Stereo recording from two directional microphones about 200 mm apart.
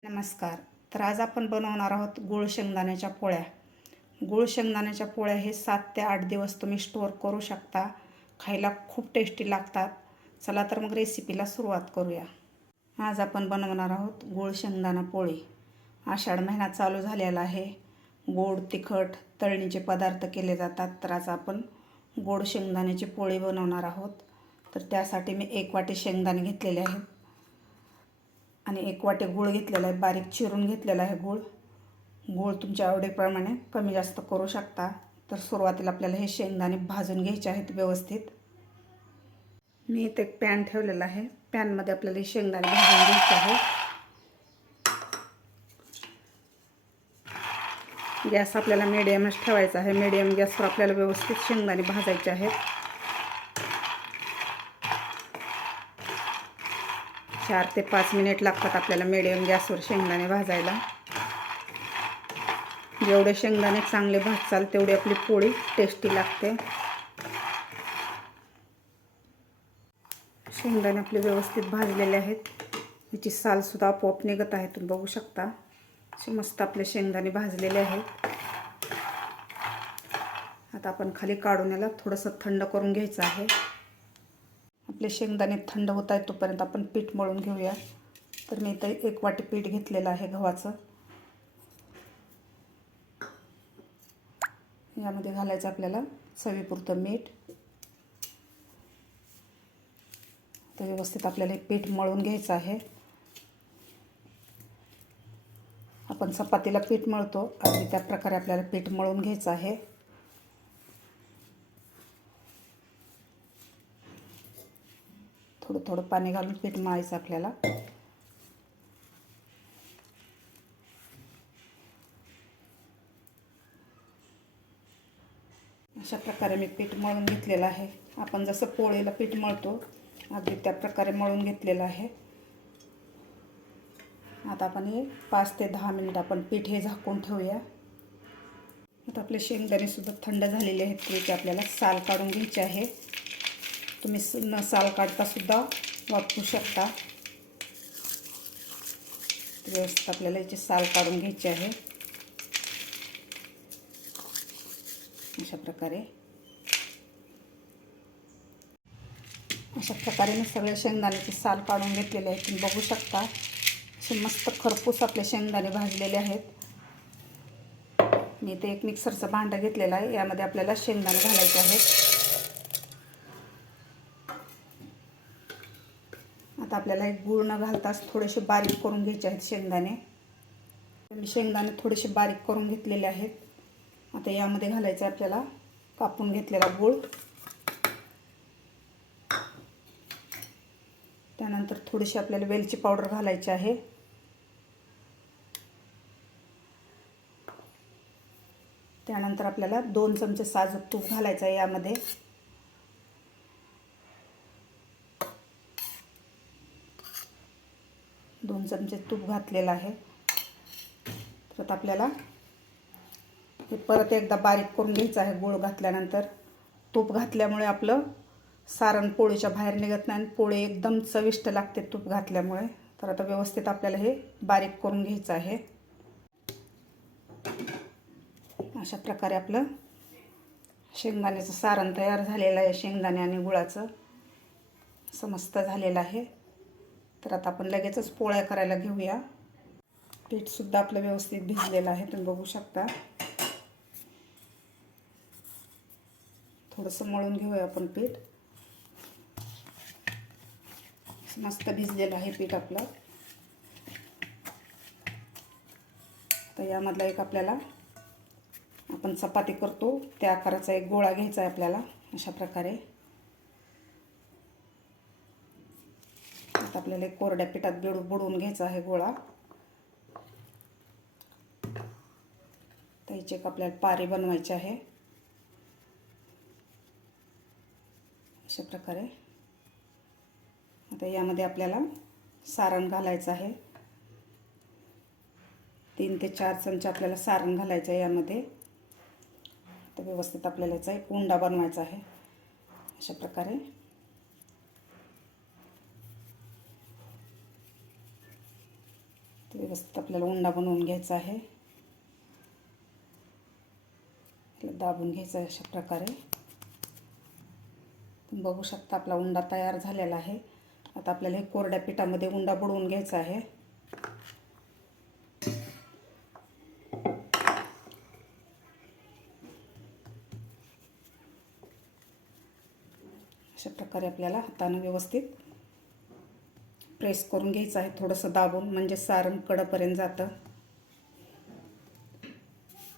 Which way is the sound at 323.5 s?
35° left (ahead or behind).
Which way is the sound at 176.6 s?
15° left (ahead or behind).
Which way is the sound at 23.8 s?
Centre (ahead or behind).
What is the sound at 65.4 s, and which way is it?
Cutlery, 5° left (ahead or behind).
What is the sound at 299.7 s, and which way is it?
Speech, 30° left (ahead or behind).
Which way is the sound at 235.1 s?
Centre (ahead or behind).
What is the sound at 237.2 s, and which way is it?
A woman's voice, centre (ahead or behind).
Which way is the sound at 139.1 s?
40° left (ahead or behind).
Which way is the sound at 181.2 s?
25° left (ahead or behind).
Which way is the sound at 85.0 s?
Centre (ahead or behind).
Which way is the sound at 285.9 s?
40° left (ahead or behind).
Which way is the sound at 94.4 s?
5° left (ahead or behind).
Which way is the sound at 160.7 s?
20° left (ahead or behind).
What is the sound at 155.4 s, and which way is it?
Speech, 40° left (ahead or behind).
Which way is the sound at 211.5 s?
30° left (ahead or behind).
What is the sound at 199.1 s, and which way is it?
A woman's voice, 20° left (ahead or behind).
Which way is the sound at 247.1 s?
40° left (ahead or behind).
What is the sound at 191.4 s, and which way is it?
Speech, 25° left (ahead or behind).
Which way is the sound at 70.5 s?
10° left (ahead or behind).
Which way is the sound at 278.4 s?
35° left (ahead or behind).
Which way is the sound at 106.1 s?
15° left (ahead or behind).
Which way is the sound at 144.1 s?
40° left (ahead or behind).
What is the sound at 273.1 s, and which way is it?
Speech, 35° left (ahead or behind).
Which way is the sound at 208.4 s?
10° left (ahead or behind).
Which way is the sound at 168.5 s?
5° left (ahead or behind).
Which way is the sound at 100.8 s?
20° left (ahead or behind).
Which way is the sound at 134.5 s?
25° left (ahead or behind).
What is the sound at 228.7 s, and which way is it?
A woman's voice, 5° left (ahead or behind).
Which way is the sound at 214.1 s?
20° left (ahead or behind).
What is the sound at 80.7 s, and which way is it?
Speech, 10° left (ahead or behind).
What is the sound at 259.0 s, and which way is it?
Speech, 35° left (ahead or behind).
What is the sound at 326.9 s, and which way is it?
Speech, 35° left (ahead or behind).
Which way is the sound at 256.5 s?
40° left (ahead or behind).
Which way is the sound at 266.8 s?
35° left (ahead or behind).